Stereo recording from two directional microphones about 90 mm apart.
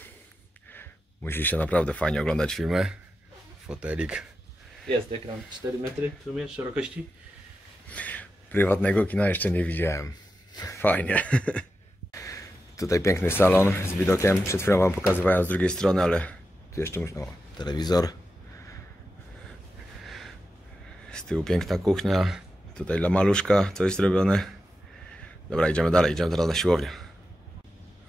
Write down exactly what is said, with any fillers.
Musi się naprawdę fajnie oglądać filmy. Fotelik. Jest ekran cztery metry w sumie szerokości. Prywatnego kina jeszcze nie widziałem. Fajnie. Tutaj piękny salon z widokiem. Przed chwilą wam pokazywałem z drugiej strony, ale tu jeszcze muszę... O, telewizor. Z tyłu piękna kuchnia. Tutaj dla maluszka coś zrobione. Dobra, idziemy dalej. Idziemy teraz na siłownię.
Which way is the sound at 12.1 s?
35° left (ahead or behind).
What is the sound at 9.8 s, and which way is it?
Speech, 35° left (ahead or behind).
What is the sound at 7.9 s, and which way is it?
A man's voice, 15° left (ahead or behind).